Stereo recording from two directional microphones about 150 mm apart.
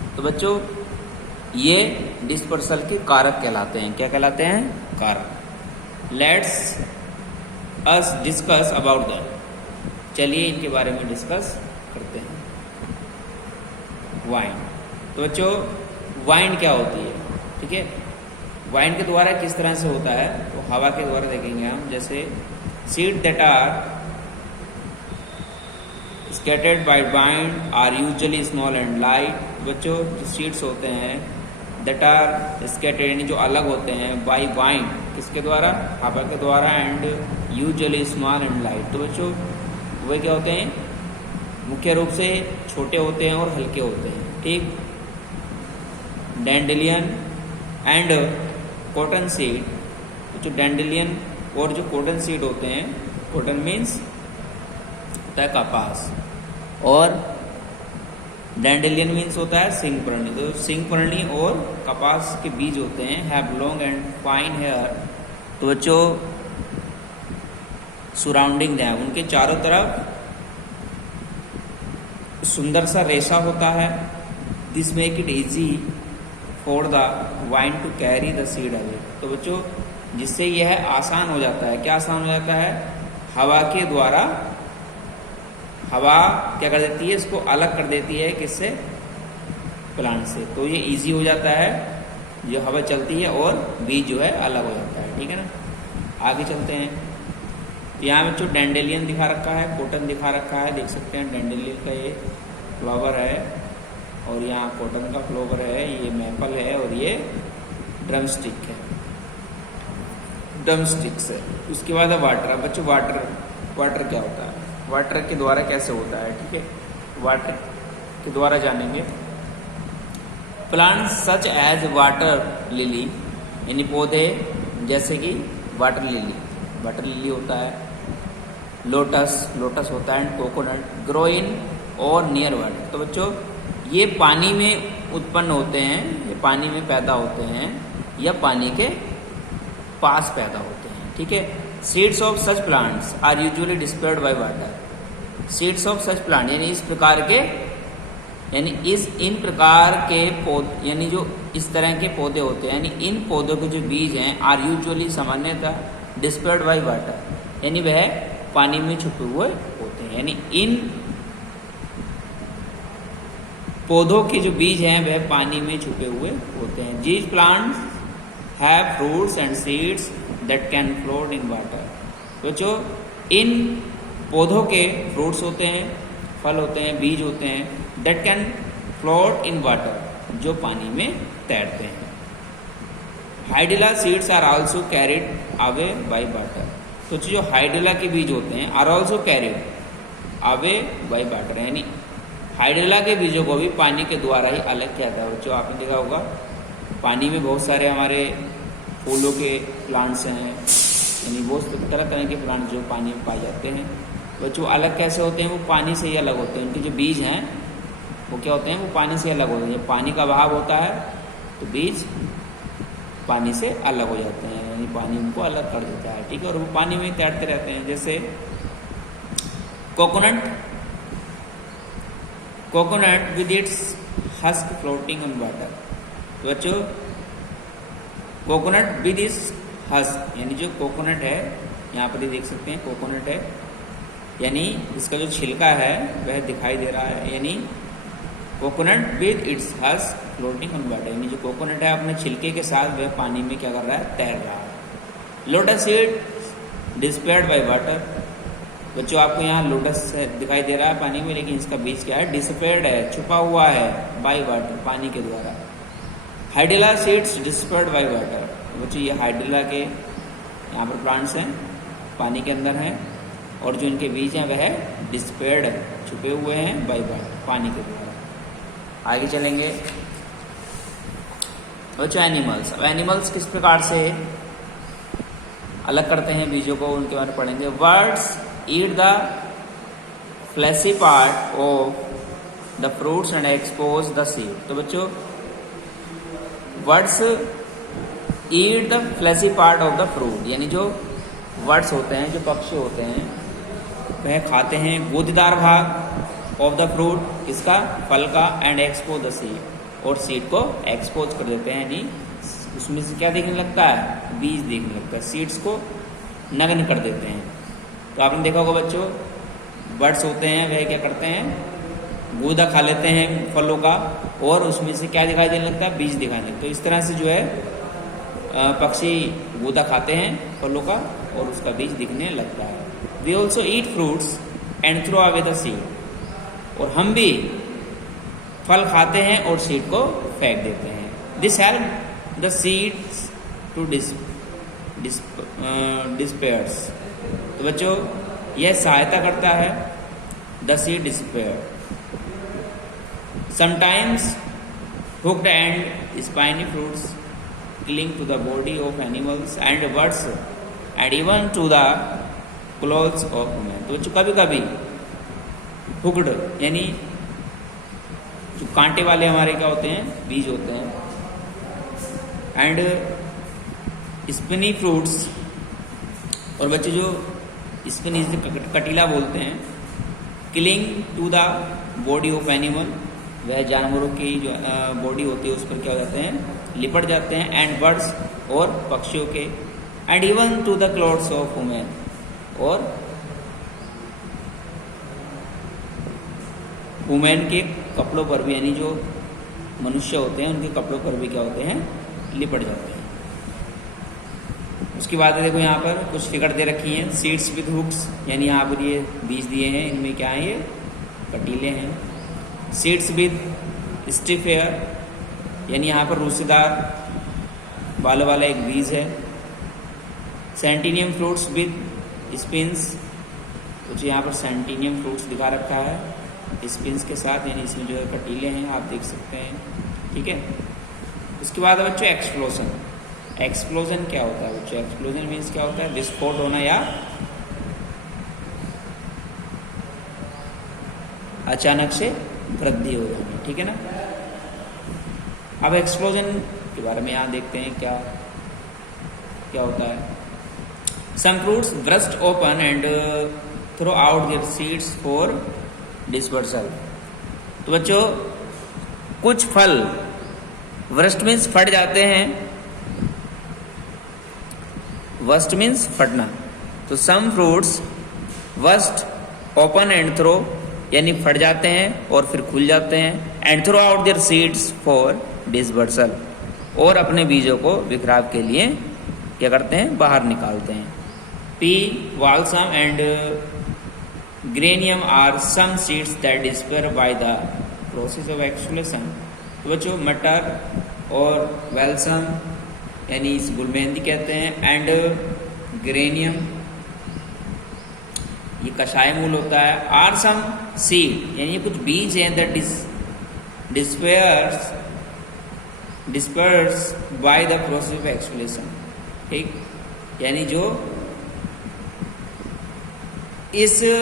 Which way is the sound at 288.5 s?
35° left (ahead or behind).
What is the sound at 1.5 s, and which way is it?
A man's voice, 35° left (ahead or behind).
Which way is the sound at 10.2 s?
55° left (ahead or behind).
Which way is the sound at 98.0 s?
55° left (ahead or behind).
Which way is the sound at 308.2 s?
50° left (ahead or behind).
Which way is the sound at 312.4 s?
55° left (ahead or behind).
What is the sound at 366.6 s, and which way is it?
A man's voice, 60° left (ahead or behind).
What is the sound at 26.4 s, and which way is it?
A man's voice, 45° left (ahead or behind).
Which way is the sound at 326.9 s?
50° left (ahead or behind).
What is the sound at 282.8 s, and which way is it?
A man's voice, 35° left (ahead or behind).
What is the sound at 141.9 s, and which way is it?
A man's voice, 35° left (ahead or behind).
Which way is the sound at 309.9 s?
55° left (ahead or behind).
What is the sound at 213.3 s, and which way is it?
Speech, 45° left (ahead or behind).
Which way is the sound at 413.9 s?
50° left (ahead or behind).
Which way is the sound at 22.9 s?
55° left (ahead or behind).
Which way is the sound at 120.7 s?
35° left (ahead or behind).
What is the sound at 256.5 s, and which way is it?
A man's voice, 45° left (ahead or behind).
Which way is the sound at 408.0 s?
50° left (ahead or behind).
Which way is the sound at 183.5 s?
50° left (ahead or behind).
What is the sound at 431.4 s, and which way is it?
A man's voice, 70° left (ahead or behind).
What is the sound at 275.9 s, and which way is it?
A man's voice, 30° left (ahead or behind).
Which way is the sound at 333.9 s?
55° left (ahead or behind).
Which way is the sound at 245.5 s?
50° left (ahead or behind).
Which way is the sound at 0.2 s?
35° left (ahead or behind).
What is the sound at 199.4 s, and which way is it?
A man's voice, 45° left (ahead or behind).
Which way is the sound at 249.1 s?
50° left (ahead or behind).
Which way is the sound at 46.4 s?
45° left (ahead or behind).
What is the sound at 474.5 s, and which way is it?
Speech, 55° left (ahead or behind).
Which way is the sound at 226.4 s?
55° left (ahead or behind).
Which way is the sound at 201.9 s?
45° left (ahead or behind).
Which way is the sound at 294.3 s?
55° left (ahead or behind).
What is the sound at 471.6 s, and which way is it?
Speech, 60° left (ahead or behind).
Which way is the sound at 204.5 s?
45° left (ahead or behind).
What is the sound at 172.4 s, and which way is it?
A man's voice, 50° left (ahead or behind).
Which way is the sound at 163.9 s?
50° left (ahead or behind).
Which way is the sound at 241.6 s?
50° left (ahead or behind).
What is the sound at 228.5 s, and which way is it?
A man's voice, 55° left (ahead or behind).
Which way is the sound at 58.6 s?
50° left (ahead or behind).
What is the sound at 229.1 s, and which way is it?
A man's voice, 55° left (ahead or behind).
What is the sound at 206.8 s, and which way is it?
Speech, 45° left (ahead or behind).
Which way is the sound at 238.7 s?
50° left (ahead or behind).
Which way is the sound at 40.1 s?
45° left (ahead or behind).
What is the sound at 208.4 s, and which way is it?
Speech, 45° left (ahead or behind).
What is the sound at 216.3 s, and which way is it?
Speech, 45° left (ahead or behind).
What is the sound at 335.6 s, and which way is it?
A man's voice, 55° left (ahead or behind).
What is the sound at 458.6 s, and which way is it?
A man's voice, 90° left.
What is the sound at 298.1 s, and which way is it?
A man's voice, 50° left (ahead or behind).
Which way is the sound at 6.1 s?
50° left (ahead or behind).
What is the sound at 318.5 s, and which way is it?
A man's voice, 50° left (ahead or behind).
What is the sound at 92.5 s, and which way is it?
A man's voice, 55° left (ahead or behind).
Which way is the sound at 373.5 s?
40° left (ahead or behind).